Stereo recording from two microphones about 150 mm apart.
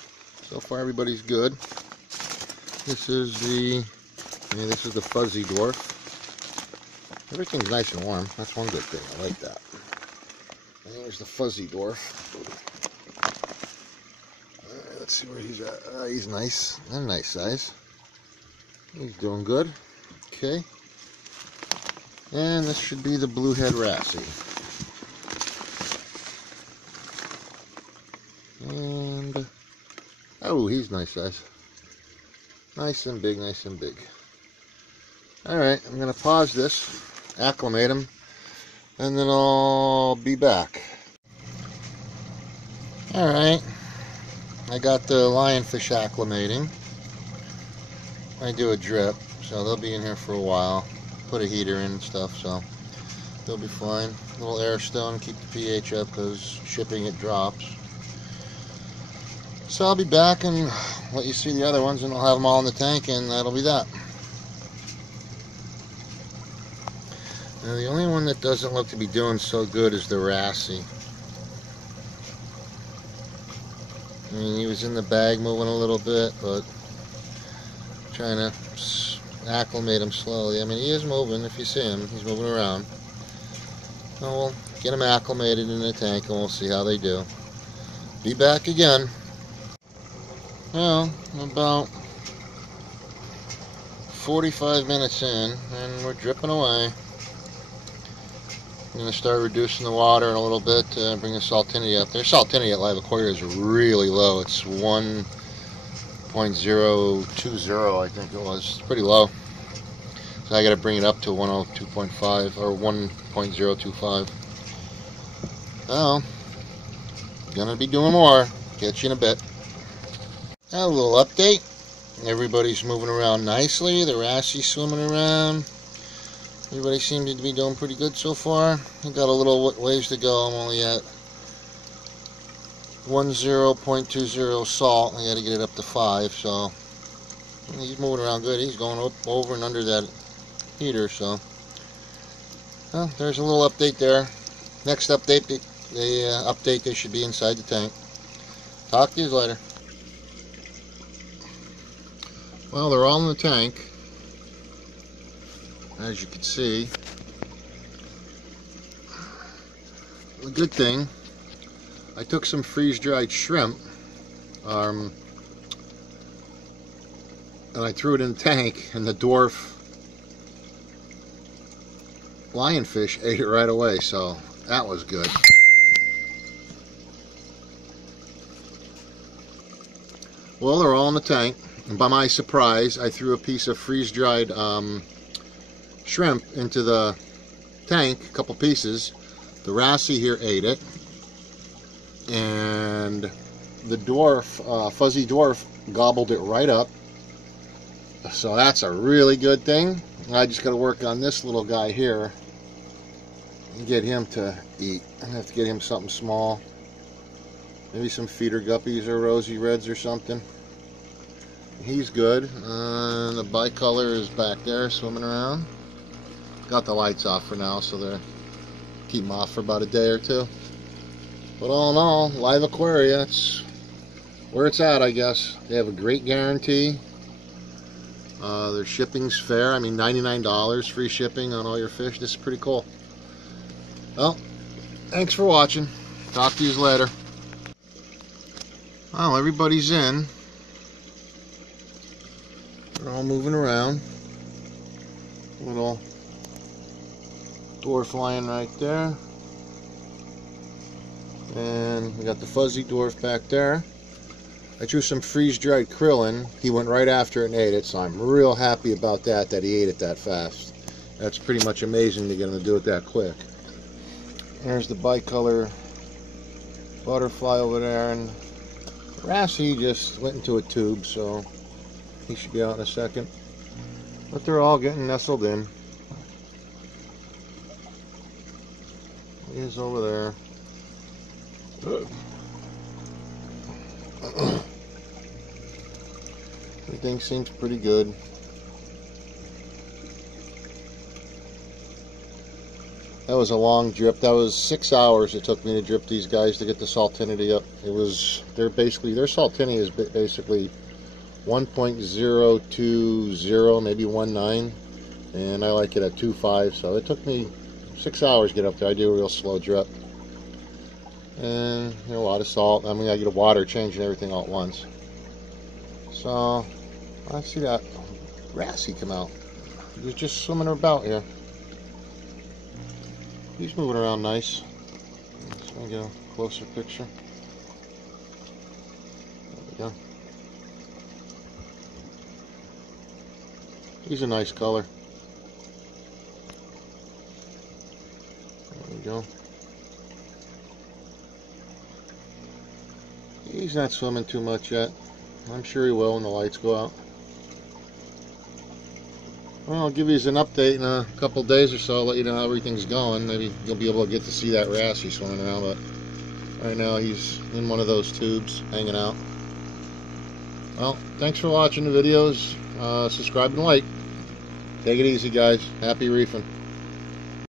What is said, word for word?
So far everybody's good. This is the yeah, this is the Fuzzy Dwarf. Everything's nice and warm. That's one good thing. I like that. And here's the Fuzzy Dwarf. Right, let's see where he's at. Uh, he's nice. And nice size. He's doing good. Okay. And this should be the Bluehead Wrasse. And oh, he's nice size. Nice and big, nice and big. Alright, I'm going to pause this, acclimate them, and then I'll be back. Alright, I got the lionfish acclimating. I do a drip, so they'll be in here for a while. Put a heater in and stuff, so they'll be fine. A little air stone, keep the pH up because shipping it drops. So I'll be back and let you see the other ones, and I'll have them all in the tank, and that'll be that. Now the only one that doesn't look to be doing so good is the Wrasse. I mean, he was in the bag moving a little bit, but trying to acclimate him slowly. I mean, he is moving. If you see him, he's moving around. So we'll get him acclimated in the tank, and we'll see how they do. Be back again. Well, about forty-five minutes in, and we're dripping away. I'm going to start reducing the water in a little bit to bring the saltinity up. Their saltinity at Live Aquaria is really low. It's one point zero two zero, I think it was. It's pretty low. So I got to bring it up to one oh two point five or one point zero two five. Well, gonna be doing more. Catch you in a bit. A little update. Everybody's moving around nicely. The Wrasse's swimming around. Everybody seems to be doing pretty good so far. I've got a little ways to go. I'm only at ten point two zero salt. I got to get it up to five. So he's moving around good. He's going up over and under that heater. So well, there's a little update there. Next update, the uh, update they should be inside the tank. Talk to you later. Well, they're all in the tank, as you can see. The good thing, I took some freeze-dried shrimp, um, and I threw it in the tank, and the dwarf lionfish ate it right away, so that was good. Well, they're all in the tank. And by my surprise, I threw a piece of freeze-dried um, shrimp into the tank, a couple pieces. The wrasse here ate it, and the dwarf, uh, fuzzy dwarf, gobbled it right up. So that's a really good thing. I just got to work on this little guy here and get him to eat. I have to get him something small. Maybe some feeder guppies or rosy reds or something. He's good. Uh, the bicolor is back there swimming around. Got the lights off for now, so they're keep them off for about a day or two. But all in all, Live Aquaria, it's where it's at, I guess. They have a great guarantee. Uh, their shipping's fair. I mean, ninety-nine dollars free shipping on all your fish. This is pretty cool. Well, thanks for watching. Talk to you later. Well, everybody's in. They're all moving around. Little dwarf lion right there. And we got the fuzzy dwarf back there. I threw some freeze-dried krill in. He went right after it and ate it, so I'm real happy about that, that he ate it that fast. That's pretty much amazing to get him to do it that quick. There's the bicolor butterfly over there, and wrasse just went into a tube, so he should be out in a second. But they're all getting nestled in. He is over there. Everything seems pretty good. That was a long drip. That was six hours it took me to drip these guys to get the saltinity up. It was, they're basically, their saltinity is basically one point zero two zero, maybe one nine, and I like it at two point five, so it took me six hours to get up there. I do a real slow drip. And you know, a lot of salt. I mean, I get a water change and everything all at once. So I see that wrasse come out. He was just swimming about here. He's moving around nice. Let's try and get a closer picture. There we go. He's a nice color. There we go. He's not swimming too much yet. I'm sure he will when the lights go out. Well, I'll give you an update in a couple days or so. I'll let you know how everything's going. Maybe you'll be able to get to see that wrasse swimming around, but right now he's in one of those tubes hanging out. Well, thanks for watching the videos. Uh, subscribe and like. Take it easy, guys. Happy reefing.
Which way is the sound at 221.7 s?
40° left (ahead or behind).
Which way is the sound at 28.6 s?
15° left (ahead or behind).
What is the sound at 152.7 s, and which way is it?
Speech, 5° left (ahead or behind).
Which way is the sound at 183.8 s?
5° right (ahead or behind).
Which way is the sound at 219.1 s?
20° left (ahead or behind).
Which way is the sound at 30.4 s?
15° left (ahead or behind).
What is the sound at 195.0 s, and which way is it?
Speech, 60° right (ahead or behind).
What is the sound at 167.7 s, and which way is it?
A man's voice, 5° right (ahead or behind).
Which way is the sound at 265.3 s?
20° left (ahead or behind).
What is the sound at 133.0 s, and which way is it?
Speech, centre (ahead or behind).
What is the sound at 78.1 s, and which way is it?
Speech, centre (ahead or behind).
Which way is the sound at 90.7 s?
Centre (ahead or behind).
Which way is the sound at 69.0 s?
5° right (ahead or behind).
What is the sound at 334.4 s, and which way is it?
Speech, 45° left (ahead or behind).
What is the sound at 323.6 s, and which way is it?
Speech, 10° left (ahead or behind).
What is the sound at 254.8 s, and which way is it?
Speech, centre (ahead or behind).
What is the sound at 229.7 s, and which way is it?
Speech, 5° left (ahead or behind).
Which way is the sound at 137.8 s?
5° right (ahead or behind).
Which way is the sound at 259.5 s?
Centre (ahead or behind).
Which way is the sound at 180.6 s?
Centre (ahead or behind).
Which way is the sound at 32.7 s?
15° left (ahead or behind).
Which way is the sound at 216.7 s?
20° left (ahead or behind).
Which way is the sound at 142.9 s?
Centre (ahead or behind).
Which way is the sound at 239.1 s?
5° left (ahead or behind).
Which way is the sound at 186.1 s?
Centre (ahead or behind).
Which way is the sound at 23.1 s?
25° left (ahead or behind).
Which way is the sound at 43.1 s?
Centre (ahead or behind).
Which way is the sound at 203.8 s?
10° left (ahead or behind).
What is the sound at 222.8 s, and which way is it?
Speech, 15° left (ahead or behind).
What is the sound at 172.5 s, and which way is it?
Speech, 5° right (ahead or behind).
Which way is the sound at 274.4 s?
25° left (ahead or behind).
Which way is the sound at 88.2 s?
Centre (ahead or behind).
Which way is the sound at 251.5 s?
15° left (ahead or behind).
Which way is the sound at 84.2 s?
Centre (ahead or behind).